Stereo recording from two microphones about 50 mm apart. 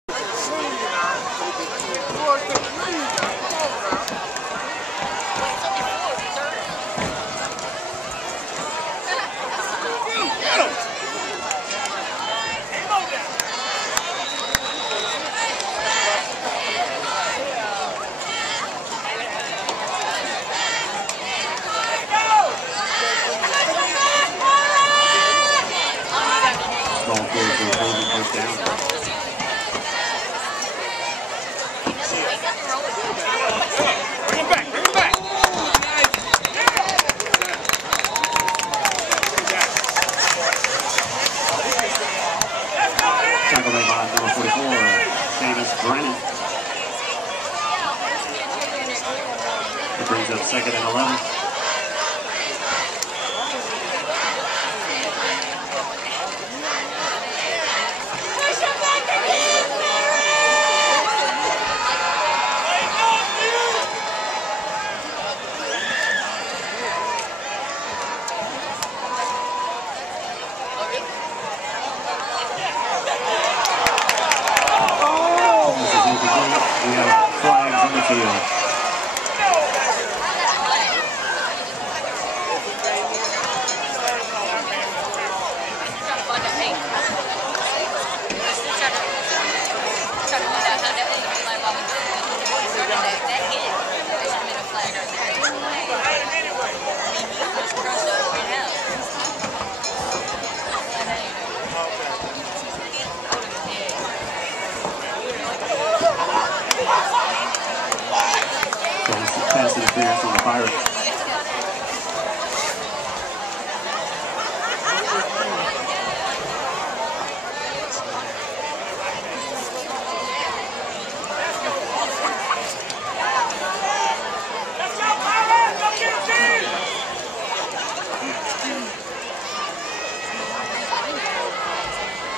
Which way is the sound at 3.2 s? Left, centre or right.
Left.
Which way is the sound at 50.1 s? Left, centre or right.
Left.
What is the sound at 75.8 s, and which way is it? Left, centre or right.
Run, right.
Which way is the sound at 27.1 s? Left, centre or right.
Centre.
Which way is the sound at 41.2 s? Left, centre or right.
Right.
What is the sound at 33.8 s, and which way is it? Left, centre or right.
Chatter, left.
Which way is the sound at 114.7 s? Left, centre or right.
Right.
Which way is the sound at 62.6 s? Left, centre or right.
Centre.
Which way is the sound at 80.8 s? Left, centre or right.
Left.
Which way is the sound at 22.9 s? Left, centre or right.
Centre.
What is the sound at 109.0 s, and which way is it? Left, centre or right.
Run, right.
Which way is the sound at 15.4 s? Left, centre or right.
Centre.